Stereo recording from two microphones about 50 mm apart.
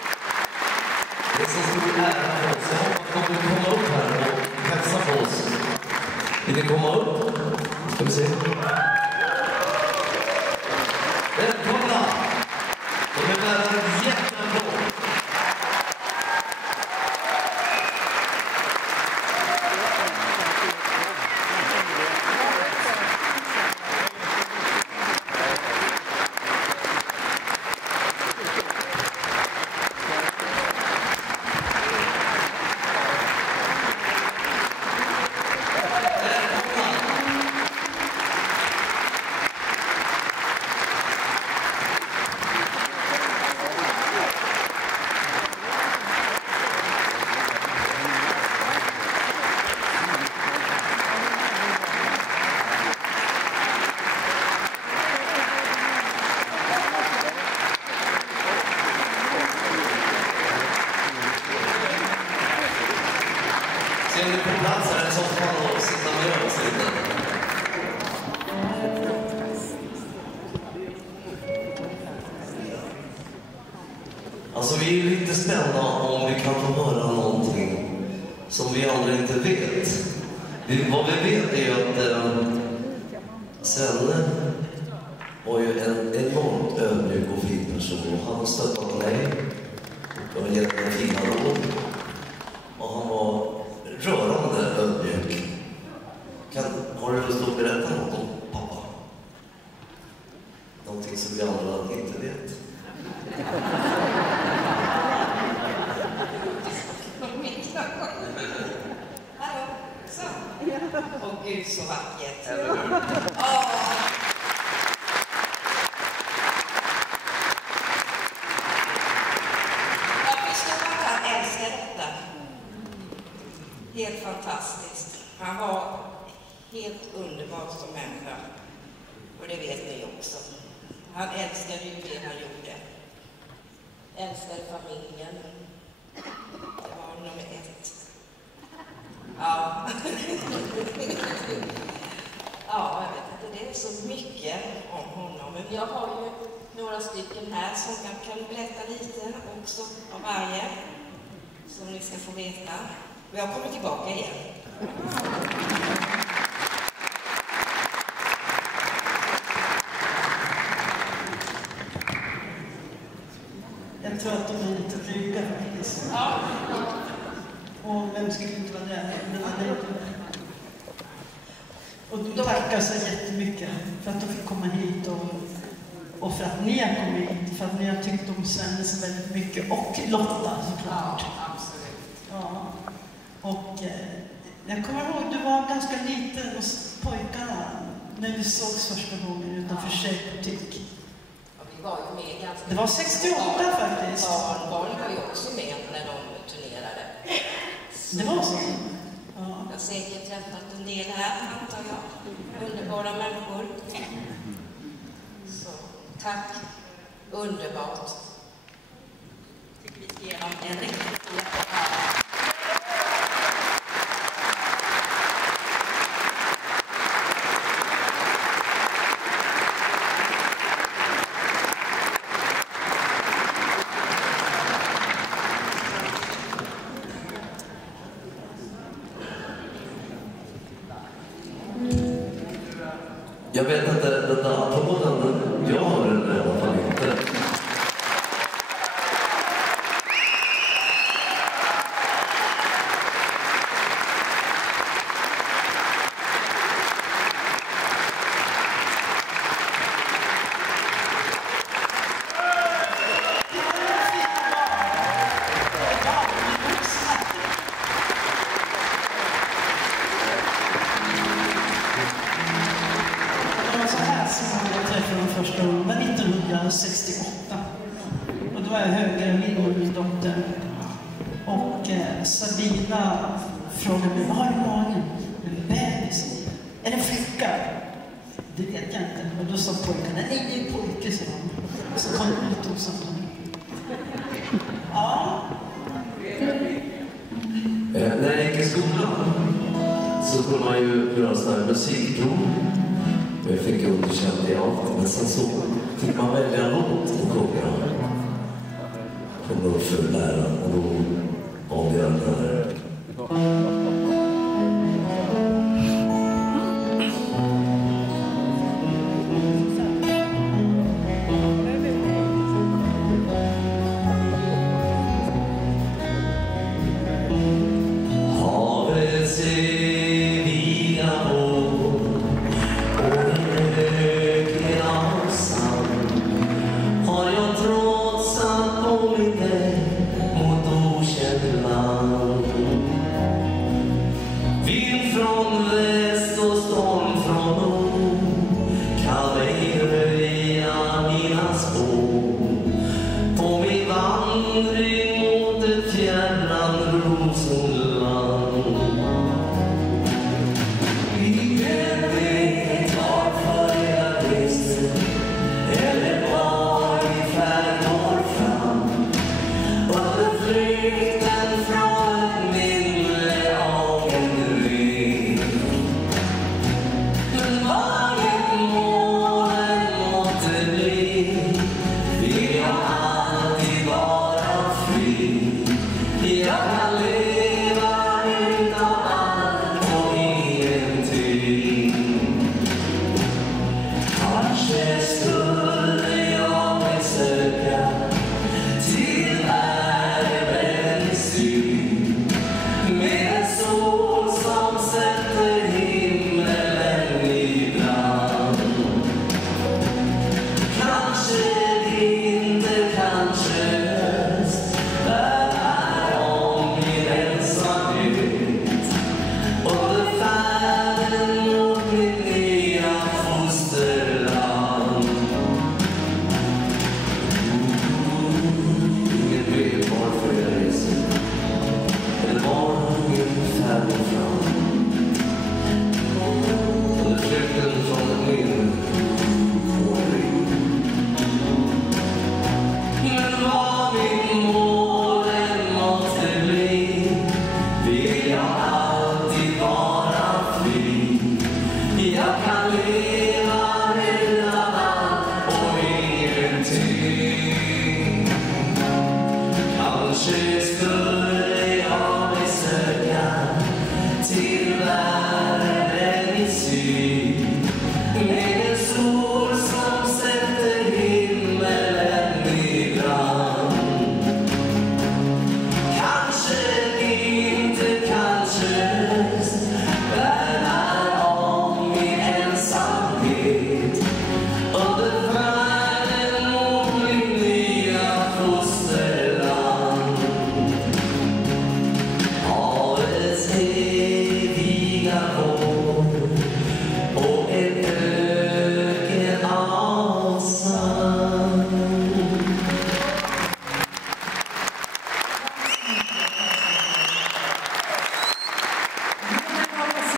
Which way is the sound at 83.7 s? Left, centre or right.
Centre.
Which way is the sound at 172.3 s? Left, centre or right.
Centre.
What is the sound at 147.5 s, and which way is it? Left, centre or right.
A woman's voice, centre.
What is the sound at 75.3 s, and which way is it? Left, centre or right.
A man's voice, centre.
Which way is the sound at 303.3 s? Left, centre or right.
Centre.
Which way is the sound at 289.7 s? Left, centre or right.
Left.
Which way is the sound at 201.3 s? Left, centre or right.
Centre.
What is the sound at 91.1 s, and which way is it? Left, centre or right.
Music, centre.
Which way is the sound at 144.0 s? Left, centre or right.
Centre.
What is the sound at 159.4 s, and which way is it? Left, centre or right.
Applause, centre.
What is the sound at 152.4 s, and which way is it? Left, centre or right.
A woman's voice, centre.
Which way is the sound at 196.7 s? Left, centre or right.
Centre.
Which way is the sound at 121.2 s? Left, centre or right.
Centre.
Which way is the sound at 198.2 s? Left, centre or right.
Centre.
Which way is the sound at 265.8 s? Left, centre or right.
Left.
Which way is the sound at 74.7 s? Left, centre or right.
Centre.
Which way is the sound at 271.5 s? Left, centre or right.
Left.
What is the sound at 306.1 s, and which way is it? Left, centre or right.
Music, left.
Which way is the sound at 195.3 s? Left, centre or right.
Left.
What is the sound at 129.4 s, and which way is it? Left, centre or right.
A man's voice, centre.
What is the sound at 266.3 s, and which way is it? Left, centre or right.
Speech, centre.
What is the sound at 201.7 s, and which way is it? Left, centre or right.
A woman's voice, centre.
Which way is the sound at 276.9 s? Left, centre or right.
Left.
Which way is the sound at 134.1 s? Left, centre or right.
Centre.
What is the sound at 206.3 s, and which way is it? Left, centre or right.
A woman's voice, left.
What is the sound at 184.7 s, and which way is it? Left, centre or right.
A woman's voice, centre.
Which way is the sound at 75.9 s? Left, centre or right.
Centre.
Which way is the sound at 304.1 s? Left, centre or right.
Centre.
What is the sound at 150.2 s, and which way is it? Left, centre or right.
A woman's voice, centre.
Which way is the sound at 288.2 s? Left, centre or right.
Left.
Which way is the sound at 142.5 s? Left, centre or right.
Centre.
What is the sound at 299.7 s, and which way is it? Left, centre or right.
A man's voice, left.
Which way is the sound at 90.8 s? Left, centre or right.
Centre.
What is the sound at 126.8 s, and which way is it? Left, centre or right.
A man's voice, centre.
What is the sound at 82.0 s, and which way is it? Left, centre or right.
Music, centre.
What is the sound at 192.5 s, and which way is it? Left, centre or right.
A woman's voice, left.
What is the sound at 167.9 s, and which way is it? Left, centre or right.
A woman's voice, centre.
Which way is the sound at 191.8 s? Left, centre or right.
Centre.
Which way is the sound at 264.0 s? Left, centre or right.
Centre.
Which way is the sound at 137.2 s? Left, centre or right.
Centre.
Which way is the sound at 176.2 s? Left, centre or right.
Centre.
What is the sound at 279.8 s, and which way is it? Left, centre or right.
A woman's voice, left.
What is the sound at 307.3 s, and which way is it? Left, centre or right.
Music, left.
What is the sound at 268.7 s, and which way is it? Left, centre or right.
Music, left.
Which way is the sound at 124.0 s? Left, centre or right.
Centre.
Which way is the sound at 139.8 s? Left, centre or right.
Centre.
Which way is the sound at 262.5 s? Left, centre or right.
Centre.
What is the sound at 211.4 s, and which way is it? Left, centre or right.
Applause, centre.